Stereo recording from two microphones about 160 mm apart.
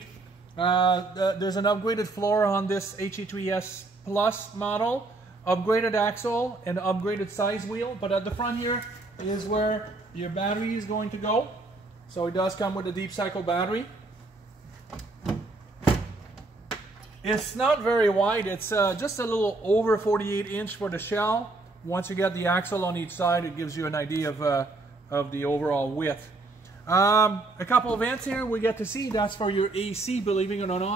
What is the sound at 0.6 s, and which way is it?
A man's voice, 30° left (ahead or behind).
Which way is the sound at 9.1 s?
50° left (ahead or behind).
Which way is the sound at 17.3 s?
Centre (ahead or behind).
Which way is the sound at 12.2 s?
25° left (ahead or behind).